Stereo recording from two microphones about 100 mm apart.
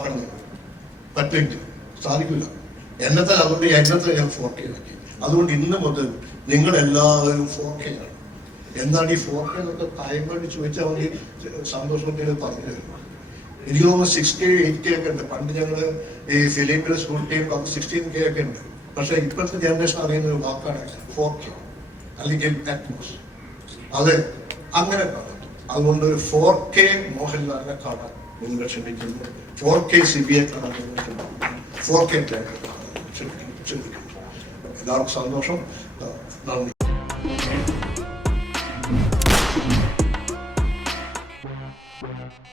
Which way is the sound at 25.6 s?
15° right (ahead or behind).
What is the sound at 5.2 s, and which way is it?
A man's voice, 15° right (ahead or behind).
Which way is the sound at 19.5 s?
15° right (ahead or behind).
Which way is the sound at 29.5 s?
15° right (ahead or behind).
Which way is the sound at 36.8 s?
Centre (ahead or behind).